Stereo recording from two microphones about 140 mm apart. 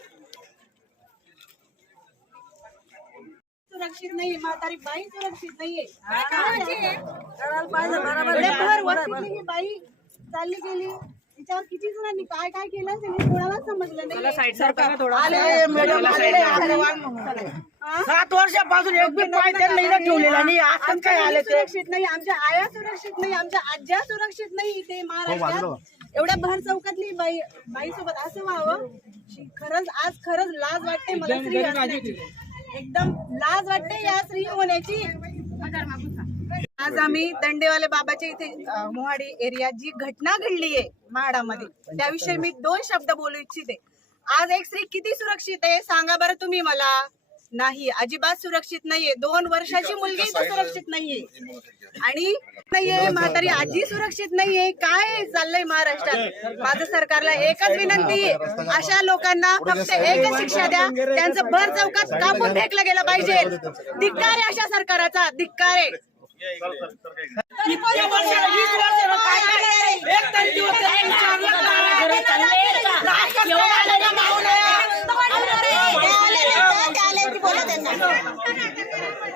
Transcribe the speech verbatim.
सुरक्षित नहीं है, तारी बाई सुरक्षित नहीं है। बाई चालली गेली, तिच्यावर किती जणांनी काय काय केलं त्यांनी कोणालाच समजलं नाही। सात वर्षापासून एक बी पाय त्यांनी ठेवलेला नाही, आज काय आले सुरक्षित नाही, आमच्या आया सुरक्षित नाही, आमच्या आज्या सुरक्षित नाही। इथे महाराष्ट्रात एवढ्या भर चौकातली बाई बाई सोबत असं व्हावं, खरंच आज खरंच लाज वाटते मला स्त्री असण्याची, एकदम लाज वाटते या स्त्री होण्याची। आज आम्ही दंडेवाले बाबाच्या इथे मोहाडी एरियात जी घटना घडली आहे म्हाडामध्ये, त्याविषयी मी दोन शब्द बोलू इच्छिते। आज एक स्त्री किती सुरक्षित आहे सांगा बरं तुम्ही मला? नाही, अजिबात सुरक्षित नाहीये। दोन वर्षाची मुलगी सुरक्षित नाहीये आणि नाहीये, म्हातारी आजी सुरक्षित नाहीये। काय चाललंय महाराष्ट्रात? माझं सरकारला एकच विनंती आहे, अशा लोकांना फक्त एकच शिक्षा द्या, त्यांचं भर चौकात कापून फेकलं गेलं पाहिजे। धिक्कार आहे अशा सरकाराचा, धिक्कार आहे।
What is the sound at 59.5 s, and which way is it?
Speech, centre (ahead or behind).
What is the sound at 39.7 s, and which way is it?
A woman's voice, 5° right (ahead or behind).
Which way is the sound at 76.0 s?
40° right (ahead or behind).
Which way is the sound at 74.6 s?
Centre (ahead or behind).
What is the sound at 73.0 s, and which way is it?
Speech, 10° right (ahead or behind).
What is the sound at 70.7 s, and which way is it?
A woman's voice, 15° left (ahead or behind).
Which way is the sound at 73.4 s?
10° left (ahead or behind).